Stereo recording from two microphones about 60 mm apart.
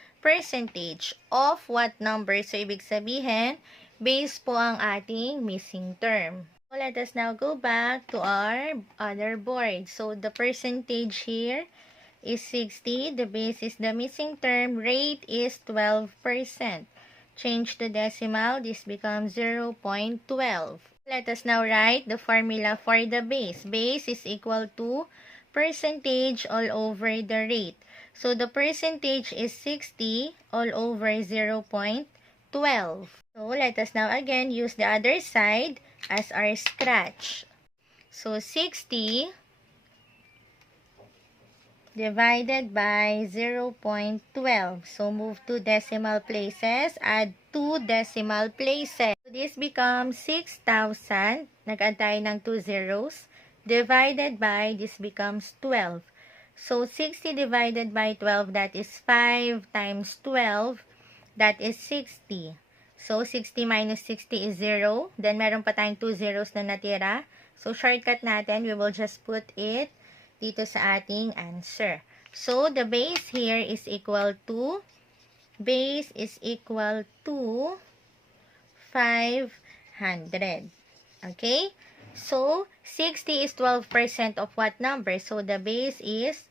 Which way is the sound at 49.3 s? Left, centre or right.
Right.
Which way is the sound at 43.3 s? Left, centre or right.
Centre.